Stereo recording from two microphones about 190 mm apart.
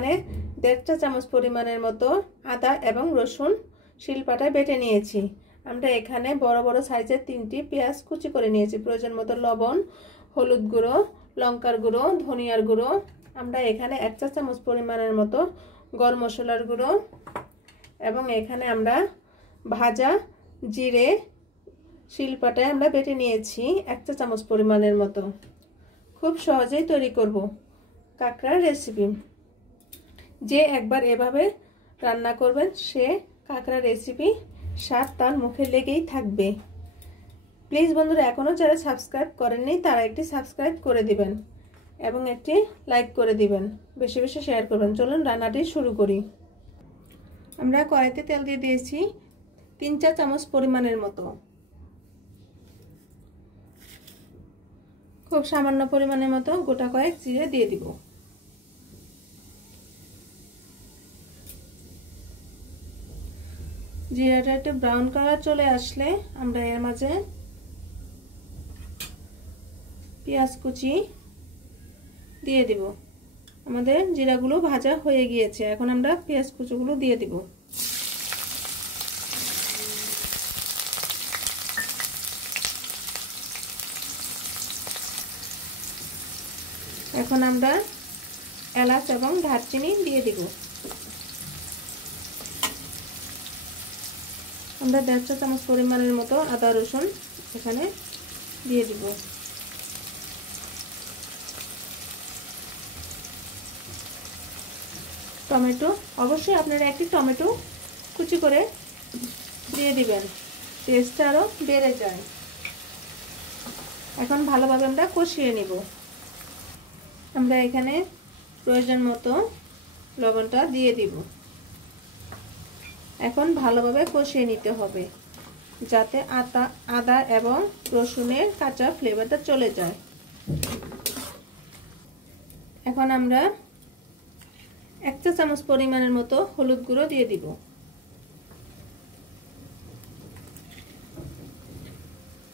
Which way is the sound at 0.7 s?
40° left (ahead or behind).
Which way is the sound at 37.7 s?
35° left (ahead or behind).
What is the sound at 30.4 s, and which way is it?
Speech, 40° left (ahead or behind).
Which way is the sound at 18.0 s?
40° left (ahead or behind).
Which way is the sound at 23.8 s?
35° left (ahead or behind).